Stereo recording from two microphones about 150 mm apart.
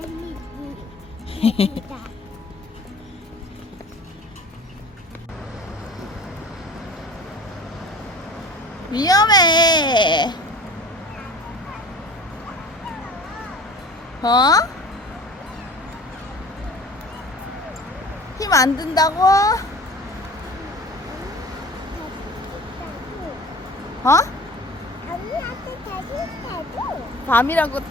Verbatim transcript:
위험해. 어? 힘 안 든다고? 어? 밤이라고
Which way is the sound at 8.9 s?
25° left (ahead or behind).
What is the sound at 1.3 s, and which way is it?
A woman's voice, 40° left (ahead or behind).